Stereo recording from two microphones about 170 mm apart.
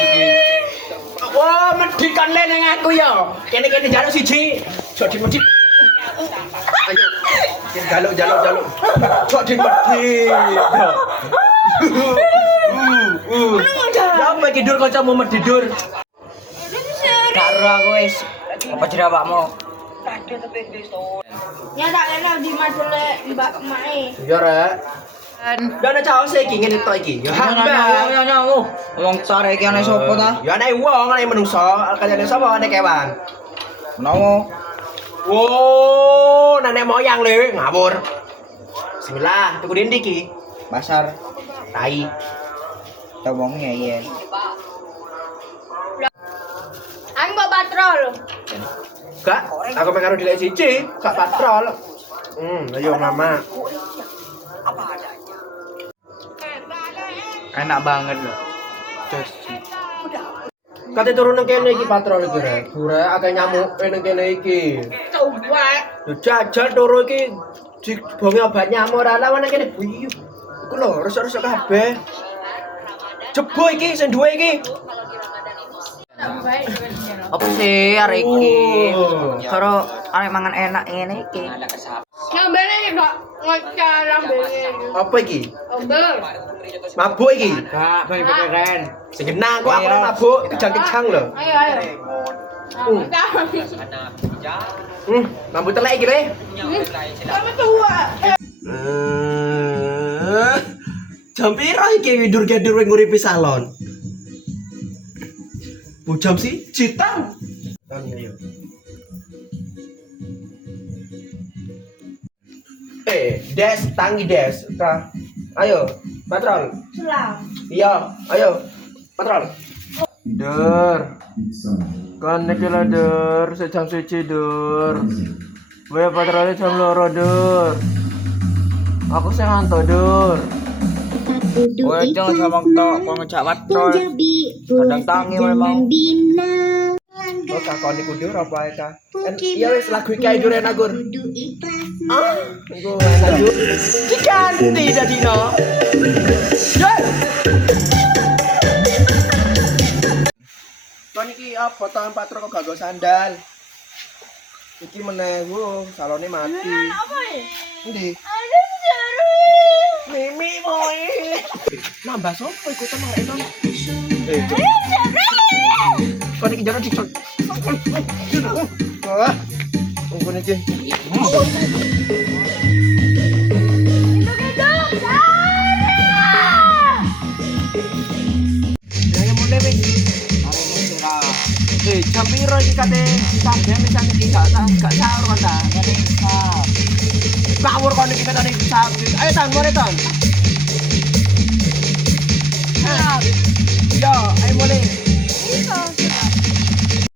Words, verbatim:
Oh, mesti kalian dengan aku ya. Kena-kena jaluk siji. Cok di mesti. Ayo. Jaluk jaluk jaluk. Cok di mesti. Uh. Sampai tidur kocok mau tidur. Karo aku wis apa jerawakmu? Ya tak kena di madule Mbak Mae. Ya rek. Dan ana cah sing iki ngene to iki. Ya hamba. Ya ya oh. Wong sare iki ana sapa ta? Ya ana wong ana menungso, kayane sapa ana kewan. Menawa. Wo, nenek moyang le ngawur. Bismillah, tuku ndi iki? Pasar. Tai. Ta wong ngeyel. Aku kok patrol. Gak, aku pengen dilek siji, gak patrol. Hmm, ayo mama. Apa adanya. Enak banget loh. Jos. Kate turun nang kene iki patrol iki rek. Ora akeh nyamuk nang kene iki. Coba. Yo jajal turu iki dibongi obat nyamuk ora lawan nang kene buyu. Iku lho, rusak-rusak kabeh. Jebo iki sing duwe iki. Apa sih arek iki? Karo arek mangan enak ngene iki. Ngambene iki kok ngocah lambene. Apa iki? Ombel. Mabuk iki? Gak, bali keren. Sing genah kok aku ora mabuk, kejang-kejang lho. Ayo ayo. Uh. Hmm, mabuk telek iki le. Kamu tua. Eh. Jam piro iki widur-gedur nguripi salon? Bu jam sih citang. Eh, des, tangi des. Kah. Ayo, patrol. Selang. Iya, ayo. Patrol. Der. Kan nek la der, sejam siji der. Wae patrolnya jam loro der. Aku sing ngantuk der. Wae jangan sama tok, kok ngejak patrol. Kadang tangi memang. Oh, kakak di kudur apa ya kak? Iya wes lagu iki ae enak gur. Ah, iku enak gur. Diganti dadino. Kon iki apa to patrol kok gak go sandal? Iki meneh wo, salone mati. Apa iki? Endi? Mimi boy. Nambah sopo iku temen enon. Eh. Kon iki jare dicok. Wah. Ungkon iki. Eh, jam piro iki kate sampe misan iki gak gak sahur kon ta? Kate sahur. Sahur kon iki kate sahur. Ayo tan, mare tan. Yo, ayo mulai.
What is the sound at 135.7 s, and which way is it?
Child singing, 5° right (ahead or behind).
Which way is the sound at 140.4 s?
10° left (ahead or behind).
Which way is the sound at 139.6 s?
40° left (ahead or behind).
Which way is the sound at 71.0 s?
5° left (ahead or behind).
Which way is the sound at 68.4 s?
10° left (ahead or behind).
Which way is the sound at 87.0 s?
5° left (ahead or behind).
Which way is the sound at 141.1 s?
65° left (ahead or behind).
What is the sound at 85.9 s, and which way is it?
Speech, 65° left (ahead or behind).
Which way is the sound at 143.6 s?
45° right (ahead or behind).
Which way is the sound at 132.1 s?
15° left (ahead or behind).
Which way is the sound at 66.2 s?
10° left (ahead or behind).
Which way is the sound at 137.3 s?
50° left (ahead or behind).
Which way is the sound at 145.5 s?
50° right (ahead or behind).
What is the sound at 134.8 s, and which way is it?
Speech, 15° left (ahead or behind).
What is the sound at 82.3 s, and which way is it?
A woman's voice, 50° left (ahead or behind).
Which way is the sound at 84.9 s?
5° left (ahead or behind).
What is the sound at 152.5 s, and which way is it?
Speech, centre (ahead or behind).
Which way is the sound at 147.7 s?
90° right.